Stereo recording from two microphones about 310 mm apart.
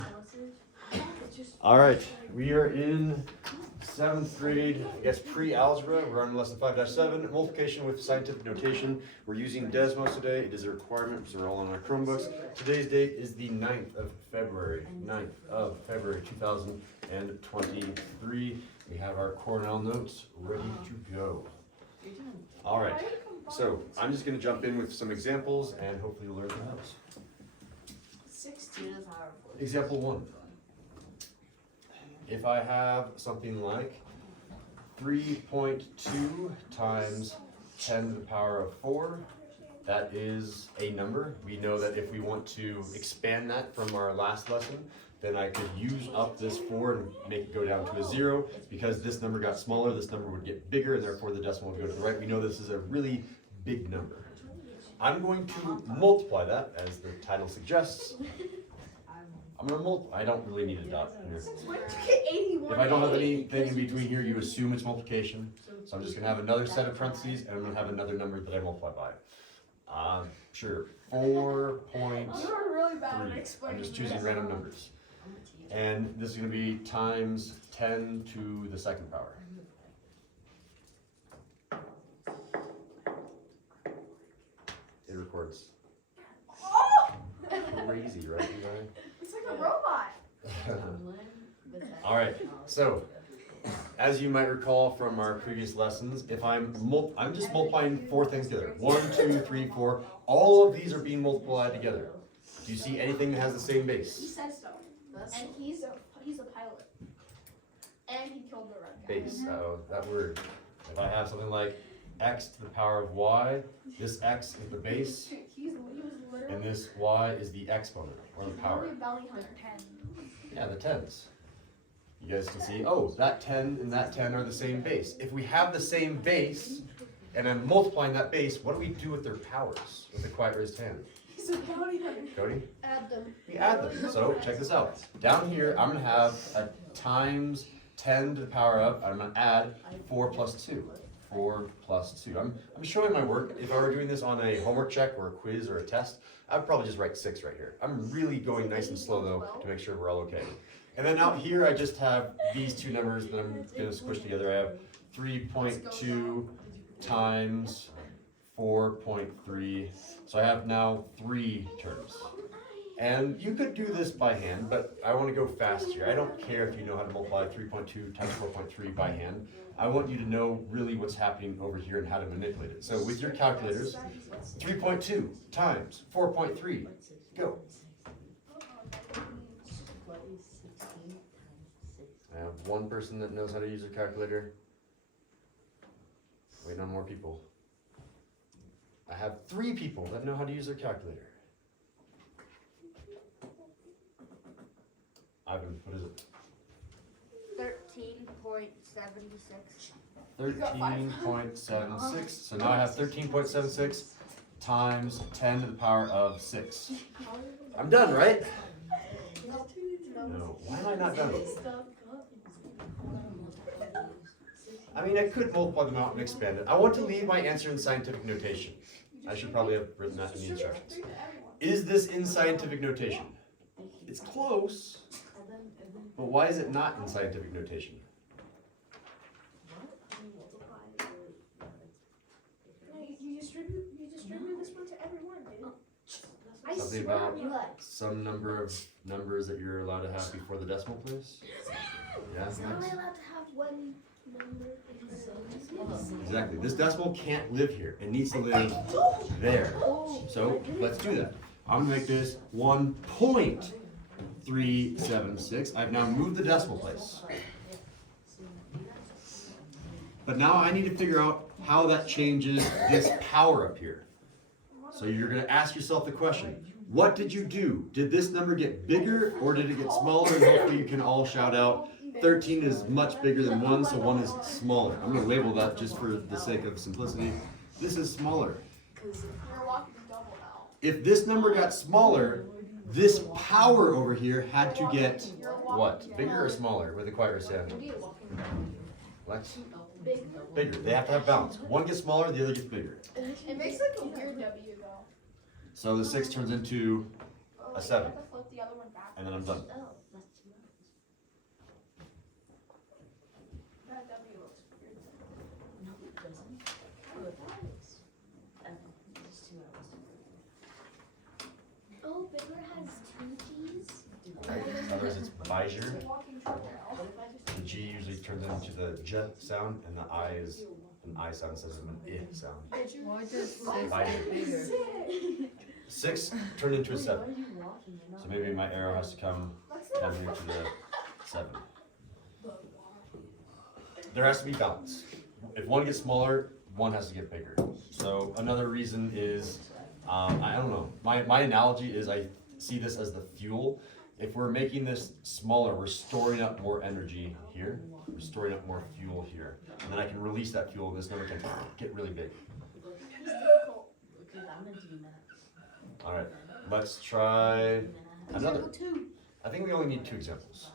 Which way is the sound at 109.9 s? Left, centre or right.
Right.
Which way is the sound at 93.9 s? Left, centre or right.
Right.